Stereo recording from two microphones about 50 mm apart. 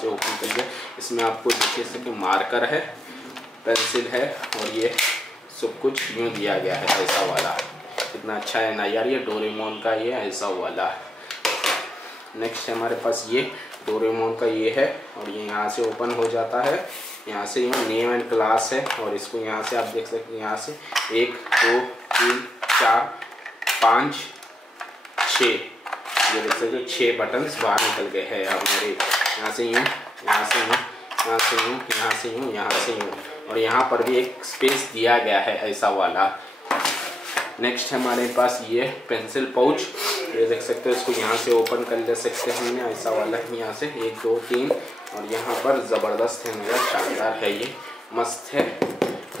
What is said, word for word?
जो ओपन करेंगे इसमें आपको देखिए सके मार्कर है, पेंसिल है और ये सब कुछ यूँ दिया गया है ऐसा वाला। कितना अच्छा है ना यार, ये डोरेमोन का ये ऐसा वाला। नेक्स्ट है हमारे पास ये डोरेमोन का ये है और ये यहाँ से ओपन हो जाता है। यहाँ से यहाँ नेम एंड क्लास है और इसको यहाँ से आप देख सकते हैं, यहाँ से एक दो तीन चार पाँच छः, ये देख सकते हो छः बटन्स बाहर निकल गए हैं हमारे। यहाँ से यूँ, यहाँ से यूँ, यहाँ से यूँ, यहाँ से यूँ, यहाँ से यूँ और यहाँ पर भी एक स्पेस दिया गया है ऐसा वाला। नेक्स्ट है हमारे पास ये पेंसिल पाउच, ये देख सकते हो, इसको यहाँ से ओपन कर ले सकते हैं हमने ऐसा वाला। यहाँ से एक दो तीन और यहाँ पर ज़बरदस्त है मेरा, शानदार है, ये मस्त है।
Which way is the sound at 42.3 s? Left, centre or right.
Centre.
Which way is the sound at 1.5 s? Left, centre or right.
Centre.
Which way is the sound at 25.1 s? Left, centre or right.
Centre.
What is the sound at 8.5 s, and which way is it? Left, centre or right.
Speech, centre.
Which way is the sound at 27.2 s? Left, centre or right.
Centre.